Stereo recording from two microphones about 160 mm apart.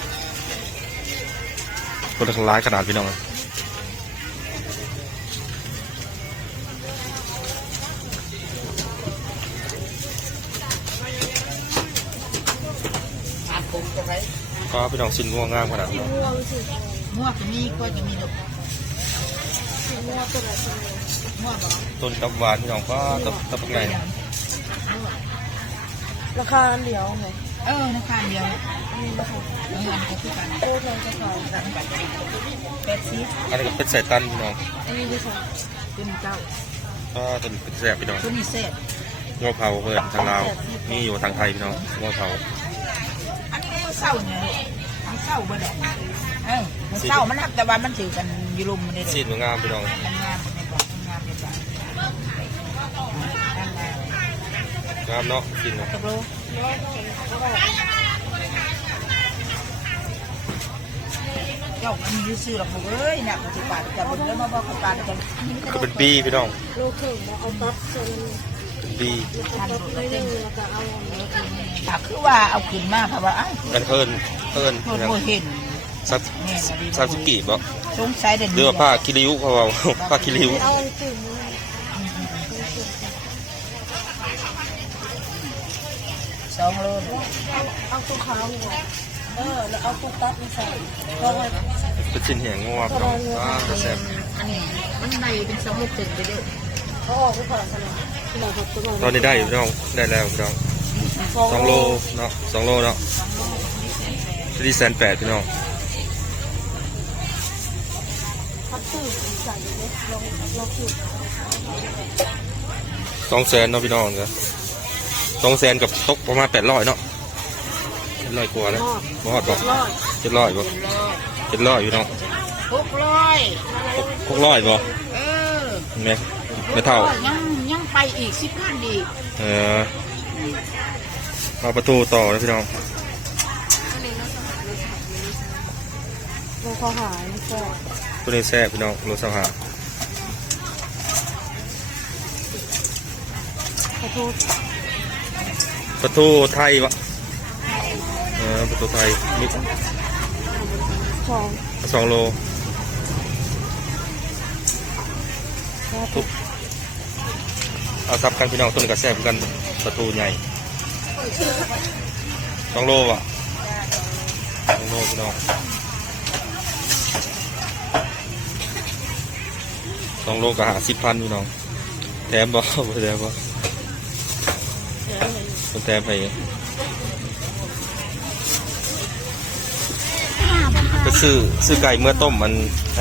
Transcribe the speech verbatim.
คนทั้งร้ายขนาดพี่น้องก็พี่น้องสินง่วงงามขนาดนี้ง่วงจะมีก็จะมีดอกต้นตับหวานพี่น้องก็ตับตับไงราคาเดียวไงเออราคาเดียวเงินก็คือกันโคตรเลยจะขอสั่งแบบเป็ดซีอันนี้ก็เป็ดใส่ตันพี่น้องอันนี้ด้วยค่ะเป็นเจ้าก็ต้นเป็ดแสบพี่น้องต้นมีแสบงัวเผาเพื่อนทางลาวมีอยู่ทางไทยพี่น้องงัวเผาอันนี้ก็เศร้าไงมันเศร้าบ่ได้เออมันเศร้ามันหักแต่ว่ามันถือกันยูรุมมันได้เลยสีมันงามพี่น้องงามในบ่งามในบ่งามเนาะกินเนาะเจ้ามันยืดซื้อหรอกมึงเอ้ยเนี่ยมันจะปาดจะบนแล้วมาบอกปาดจะก็เป็นปีพี่น้องโลเครื่องเอาตัดเป็นปีถ้าคือว่าเอาขึ้นมาเพราะว่ากันเพิ่นเพิ่นเพิ่นเห็นสักสักสกีบ่สงสัยเด่นเรือผ้าคิริวเขาเอาผ้าคิริวสองโลเอาตัวขาวเออแล้วเอาตัวตัดมาใส่เป็นชิ้นแห้งงัวพี่น้องอ่าแซ่บอันนี้มันในเป็นสองลูกตึงไปเด้อเขาออกทุกคนตอนนี้ได้อยู่พี่น้องได้แล้วพี่น้องสองโลเนาะสองโลเนาะที่แสนแปดพี่น้องสองแสนเนาะพี่น้องกันสองแสนกับตกประมาณแปดร้อยเนาะเจ็ดร้อยกว่าแล้วบอดบอกเจ็ดร้อยบอกเจ็ดร้อยพี่น้องหกร้อยหกร้อยบอกเออไม่ไม่เท่ายังยังไปอีกสิบพันอีกเออมาประตูต่อนะพี่น้องโลเขาหายตัวนี้แซ่บพี่น้องโลสหาประตูประตูไทยวะเออประตูไทยมีสองสองโลทุกเอาซับกันพี่น้องต้นกระแซ่บกันประตูใหญ่สองโลวะสองโลพี่น้องสองโลก็หาสิบพันพี่น้องแถมบ่แถมบ่แถมไปก็ซื้อซื้อไก่เมื่อต้มมัน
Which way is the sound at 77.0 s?
15° left (ahead or behind).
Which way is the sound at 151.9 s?
20° left (ahead or behind).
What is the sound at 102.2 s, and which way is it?
Speech, 5° left (ahead or behind).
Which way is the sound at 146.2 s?
20° left (ahead or behind).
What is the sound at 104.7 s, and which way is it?
Speech, 20° left (ahead or behind).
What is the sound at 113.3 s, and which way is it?
Speech, centre (ahead or behind).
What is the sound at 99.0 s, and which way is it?
Speech, 10° left (ahead or behind).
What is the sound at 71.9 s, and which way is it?
Speech, 5° left (ahead or behind).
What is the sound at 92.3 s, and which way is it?
Speech, 10° left (ahead or behind).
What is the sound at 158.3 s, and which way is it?
Speech, 15° left (ahead or behind).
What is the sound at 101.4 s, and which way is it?
Speech, 35° right (ahead or behind).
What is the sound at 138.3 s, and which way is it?
Speech, 20° left (ahead or behind).